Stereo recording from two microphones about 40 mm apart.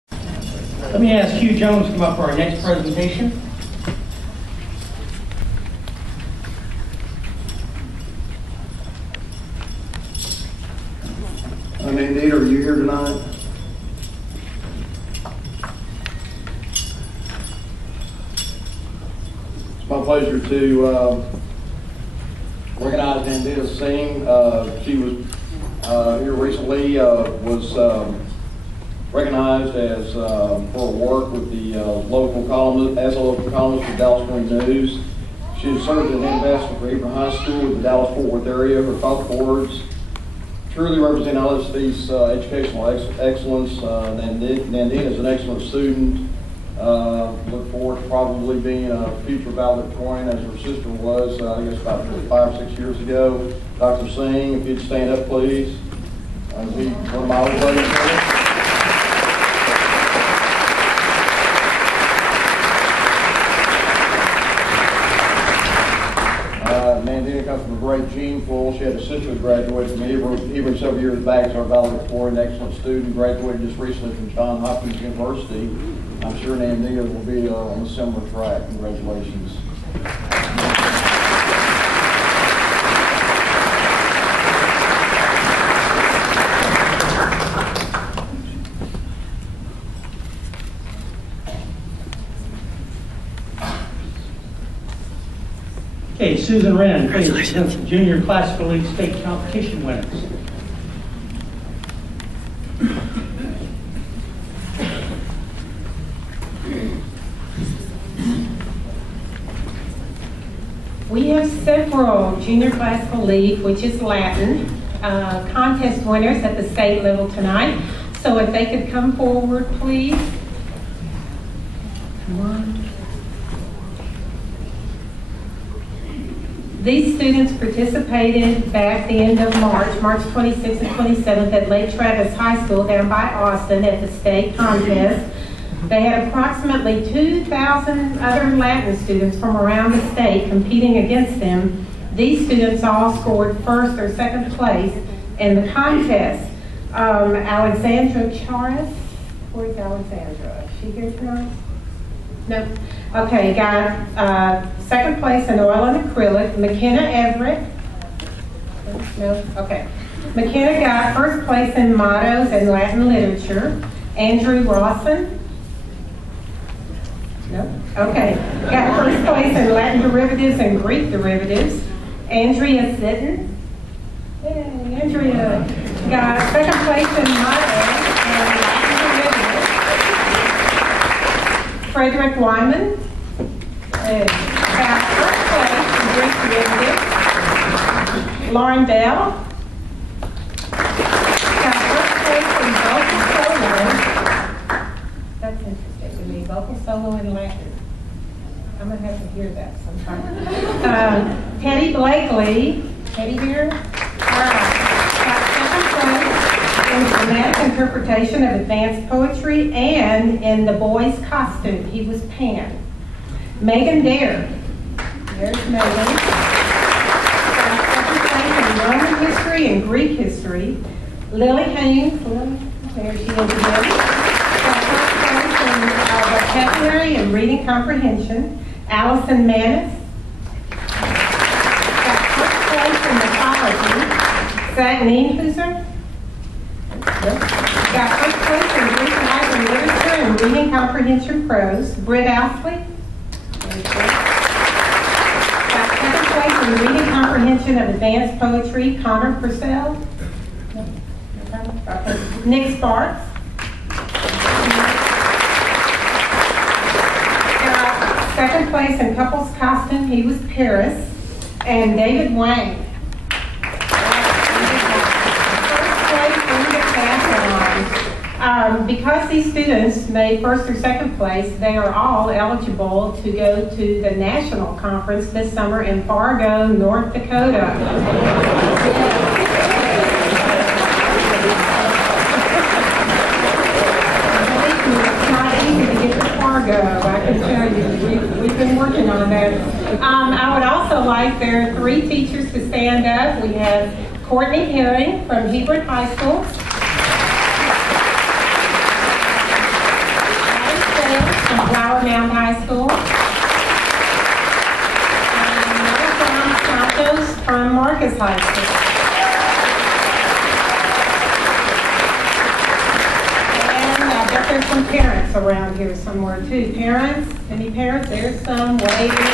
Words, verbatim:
Let me ask Hugh Jones to come up for our next presentation. I mean, Nita, are you here tonight? It's my pleasure to uh, recognize Nandita Singh. Uh, she was uh, here recently, uh, was um, recognized as uh, for her work with the uh, local columnist, as a local columnist for Dallas Morning News. She has served as an ambassador for Hebron High School with the Dallas-Fort Worth area. Her top words truly represent L S V's uh, educational ex excellence. Uh, Nandita is an excellent student. Uh, look forward to probably being a future valedictorian as her sister was, uh, I guess about five or six years ago. Doctor Singh, if you'd stand up, please. Uh, be one of my old ladies here. Nandita comes from a great gene pool. She had a sister who graduated from Hebron, Hebron several years back as our valedictorian, excellent student, graduated just recently from Johns Hopkins University. I'm sure Nandita will be uh, on a similar track. Congratulations. Okay, Susan Wren, congratulations. Junior Classical League State Competition winners. We have several Junior Classical League, which is Latin, uh, contest winners at the state level tonight. So if they could come forward, please. Come on. These students participated back the end of March, March twenty-sixth and twenty-seventh at Lake Travis High School down by Austin at the state contest. They had approximately two thousand other Latin students from around the state competing against them. These students all scored first or second place in the contest. Um, Alexandra Charis, where's Alexandra? Is she here tonight? No. Okay, got uh, second place in oil and acrylic. McKenna Everett. No? Okay. McKenna got first place in mottos and Latin literature. Andrew Rawson. No? Okay. Got first place in Latin derivatives and Greek derivatives. Andrea Sitton. Yay, Andrea got second place in Motto and Frederick Wyman and got first place in Greek derivative. Lauren Dell got first place in vocal solo. That's interesting to me, vocal solo in Latin. I'm going to have to hear that sometime. Uh, Teddy Blakely, Teddy here, uh, got second place in dramatic interpretation of advanced poetry and in the boy's costume. He was Pan. Megan Dare, there's Megan, got second place in Roman history and Greek history. Lily Haynes, Lily, there she is again, got first place in uh, vocabulary and reading comprehension. Allison Manis got first place in mythology. Zach Nienhuser got first place in Greek life and literature and reading comprehension prose. Britt Ousley got second place in reading comprehension of advanced poetry. Connor Purcell. Nick Sparks second place in couples costume, he was Paris, and David Wang. First place in the decathlon. Um, because these students made first or second place, they are all eligible to go to the national conference this summer in Fargo, North Dakota. I can tell you, we've, we've been working on that. Um, I would also like there are three teachers to stand up. We have Courtney Herring from Hebron High School, Alice Sales from Flower Mound High School, and Melissa Santos from Marcus High School. There's some parents around here somewhere too. Parents, any parents? There's some waving.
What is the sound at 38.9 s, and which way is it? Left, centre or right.
Speech, right.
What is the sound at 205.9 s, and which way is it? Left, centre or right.
Applause, centre.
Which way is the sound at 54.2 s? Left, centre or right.
Centre.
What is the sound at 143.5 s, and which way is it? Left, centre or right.
A woman's voice, centre.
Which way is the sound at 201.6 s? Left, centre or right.
Centre.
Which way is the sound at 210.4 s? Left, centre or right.
Centre.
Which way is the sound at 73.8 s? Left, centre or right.
Right.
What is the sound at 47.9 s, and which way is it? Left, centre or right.
A man's voice, centre.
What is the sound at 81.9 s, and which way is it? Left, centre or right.
Applause, right.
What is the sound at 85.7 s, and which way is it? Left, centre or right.
Applause, right.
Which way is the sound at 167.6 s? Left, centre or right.
Centre.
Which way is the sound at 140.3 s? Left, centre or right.
Centre.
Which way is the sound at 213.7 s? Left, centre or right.
Centre.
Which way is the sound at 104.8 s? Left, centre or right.
Right.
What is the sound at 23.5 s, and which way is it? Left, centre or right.
A man's voice, centre.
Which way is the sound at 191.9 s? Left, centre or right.
Centre.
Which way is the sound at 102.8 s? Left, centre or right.
Right.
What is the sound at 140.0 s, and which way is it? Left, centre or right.
A woman's voice, right.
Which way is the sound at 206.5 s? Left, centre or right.
Centre.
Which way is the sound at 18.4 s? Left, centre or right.
Right.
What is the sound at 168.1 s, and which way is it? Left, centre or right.
A woman's voice, right.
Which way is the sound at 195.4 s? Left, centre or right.
Centre.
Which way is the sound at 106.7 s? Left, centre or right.
Right.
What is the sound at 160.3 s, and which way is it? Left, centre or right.
Speech, centre.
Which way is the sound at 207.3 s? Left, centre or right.
Right.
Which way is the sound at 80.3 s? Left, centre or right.
Right.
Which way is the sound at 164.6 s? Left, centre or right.
Centre.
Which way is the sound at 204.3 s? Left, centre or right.
Left.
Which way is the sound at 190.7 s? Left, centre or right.
Right.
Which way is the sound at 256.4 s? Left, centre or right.
Centre.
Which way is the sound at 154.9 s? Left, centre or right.
Centre.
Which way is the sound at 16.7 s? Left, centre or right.
Right.